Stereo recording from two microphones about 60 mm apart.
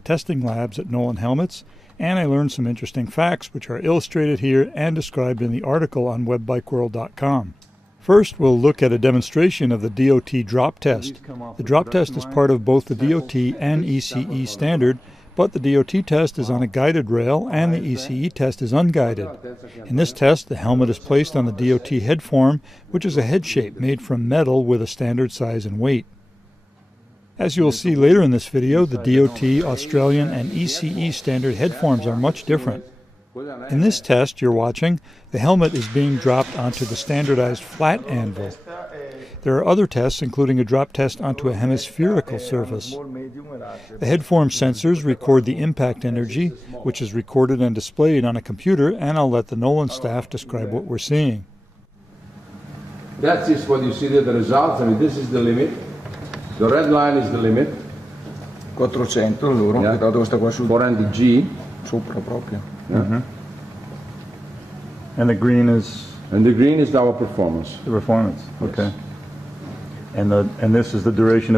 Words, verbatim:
testing labs at Nolan Helmets, and I learned some interesting facts which are illustrated here and described in the article on web bike world dot com. First, we'll look at a demonstration of the D O T drop test. The drop test is part of both the D O T and E C E standard, but the D O T test is on a guided rail and the E C E test is unguided. In this test, the helmet is placed on the D O T head form, which is a head shape made from metal with a standard size and weight. As you will see later in this video, the D O T, Australian, and E C E standard head forms are much different. In this test you're watching, the helmet is being dropped onto the standardized flat anvil. There are other tests, including a drop test onto a hemispherical surface. The headform sensors record the impact energy, which is recorded and displayed on a computer, and I'll let the Nolan staff describe what we're seeing. That is what you see there, the results. I mean, this is the limit. The red line is the limit. quattrocento loro, yeah. Questa qua sul four hundred G. Sopra proprio. Yeah. Mm-hmm. And the green is? And the green is our performance. The performance, okay. Yes. And the and this is the duration of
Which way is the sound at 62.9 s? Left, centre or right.
Right.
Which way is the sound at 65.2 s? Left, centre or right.
Centre.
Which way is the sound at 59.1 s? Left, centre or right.
Left.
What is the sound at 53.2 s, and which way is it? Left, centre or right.
A man's voice, centre.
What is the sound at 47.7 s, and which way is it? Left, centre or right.
Speech, centre.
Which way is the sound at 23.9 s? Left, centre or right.
Centre.